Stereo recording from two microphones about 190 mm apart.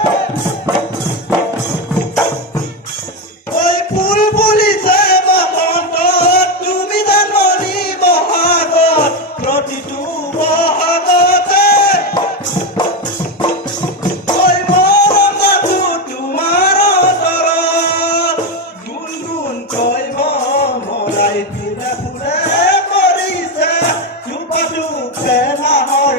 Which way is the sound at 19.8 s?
60° left (ahead or behind).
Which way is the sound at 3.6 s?
50° left (ahead or behind).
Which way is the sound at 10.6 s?
55° left (ahead or behind).